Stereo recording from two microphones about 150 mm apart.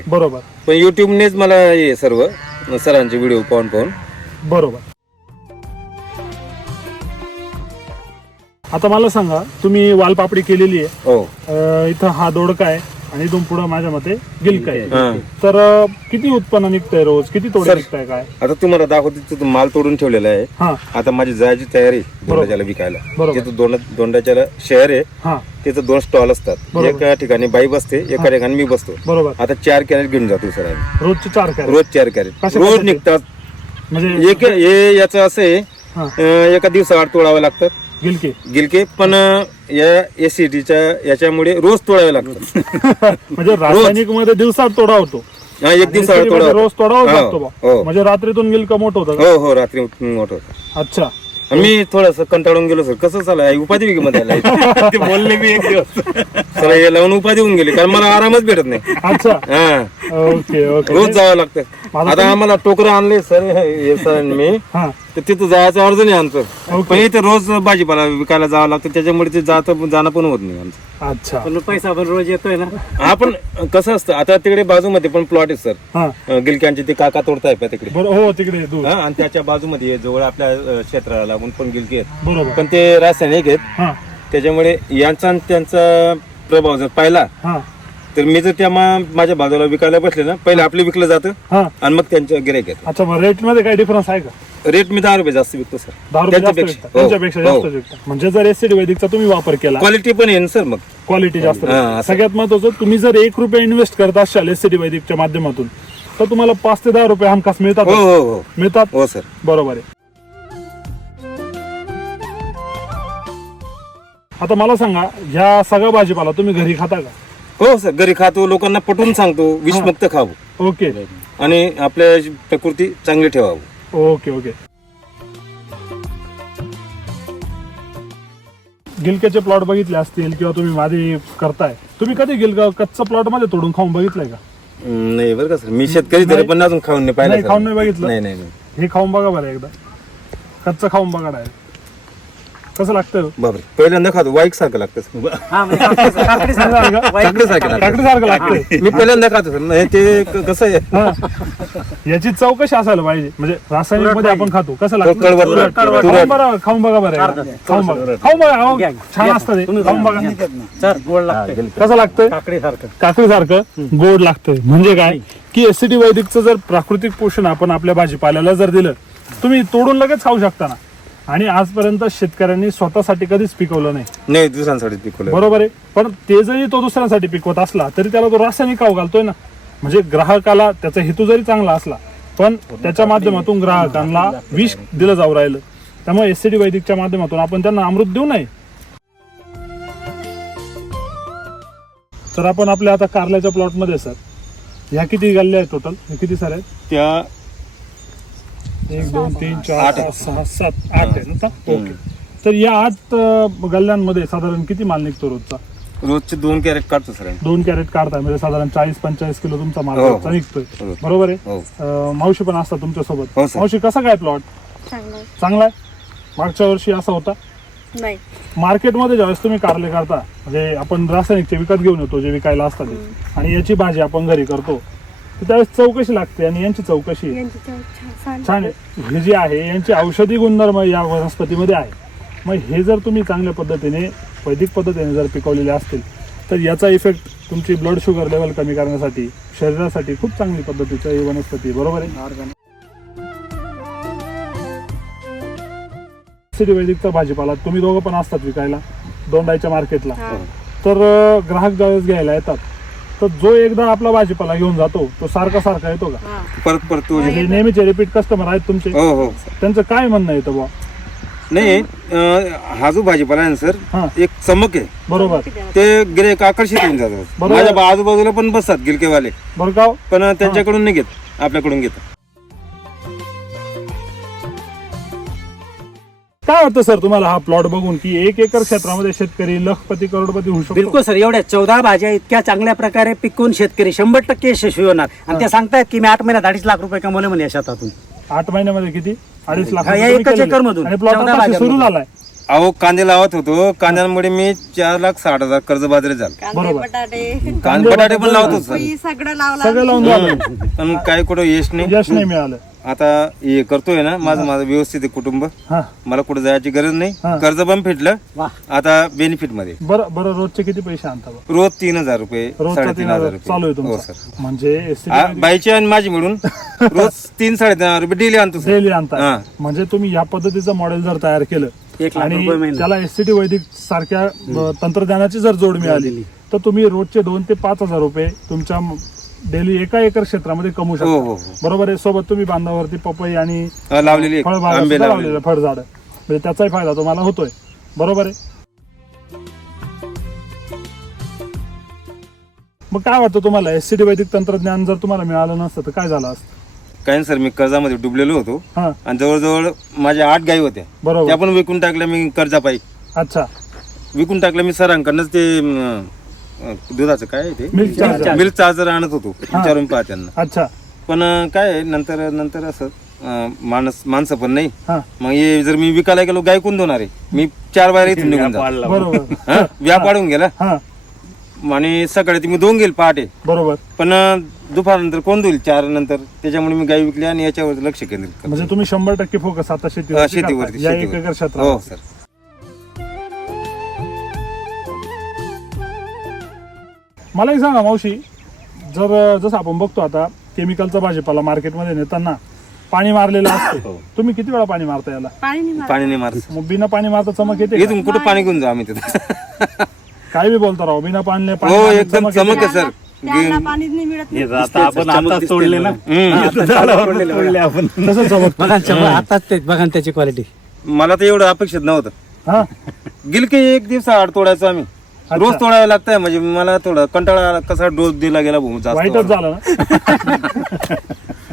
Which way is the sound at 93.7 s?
5° right (ahead or behind).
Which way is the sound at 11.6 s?
15° right (ahead or behind).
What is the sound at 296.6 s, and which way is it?
Speech, 15° right (ahead or behind).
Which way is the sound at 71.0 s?
Centre (ahead or behind).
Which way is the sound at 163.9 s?
60° right (ahead or behind).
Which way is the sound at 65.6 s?
5° right (ahead or behind).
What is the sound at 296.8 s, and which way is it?
Speech, 5° right (ahead or behind).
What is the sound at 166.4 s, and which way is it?
Speech, 10° right (ahead or behind).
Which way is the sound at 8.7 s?
15° right (ahead or behind).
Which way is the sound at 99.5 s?
15° right (ahead or behind).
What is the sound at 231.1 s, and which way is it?
Speech, 5° right (ahead or behind).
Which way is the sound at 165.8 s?
25° right (ahead or behind).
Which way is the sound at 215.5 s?
10° right (ahead or behind).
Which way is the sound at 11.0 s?
5° right (ahead or behind).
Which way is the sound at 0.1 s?
5° right (ahead or behind).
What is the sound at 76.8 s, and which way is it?
Speech, 20° right (ahead or behind).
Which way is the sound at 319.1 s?
Centre (ahead or behind).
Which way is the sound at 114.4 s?
5° right (ahead or behind).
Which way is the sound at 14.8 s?
Centre (ahead or behind).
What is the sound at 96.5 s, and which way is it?
Speech, centre (ahead or behind).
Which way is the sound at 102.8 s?
15° right (ahead or behind).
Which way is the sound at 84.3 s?
Centre (ahead or behind).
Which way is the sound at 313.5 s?
20° right (ahead or behind).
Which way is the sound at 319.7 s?
20° right (ahead or behind).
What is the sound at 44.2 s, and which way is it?
Speech, 15° right (ahead or behind).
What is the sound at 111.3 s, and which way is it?
Music, centre (ahead or behind).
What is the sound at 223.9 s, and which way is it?
Speech, centre (ahead or behind).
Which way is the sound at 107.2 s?
5° left (ahead or behind).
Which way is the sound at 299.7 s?
15° right (ahead or behind).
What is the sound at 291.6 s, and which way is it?
Speech, 20° right (ahead or behind).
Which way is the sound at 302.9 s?
Centre (ahead or behind).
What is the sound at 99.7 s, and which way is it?
Speech, centre (ahead or behind).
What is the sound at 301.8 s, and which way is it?
Speech, 20° right (ahead or behind).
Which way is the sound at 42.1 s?
10° right (ahead or behind).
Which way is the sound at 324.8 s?
20° right (ahead or behind).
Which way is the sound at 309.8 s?
20° right (ahead or behind).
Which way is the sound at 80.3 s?
20° right (ahead or behind).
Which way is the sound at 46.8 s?
5° right (ahead or behind).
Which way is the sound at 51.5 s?
5° right (ahead or behind).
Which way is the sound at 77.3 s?
Centre (ahead or behind).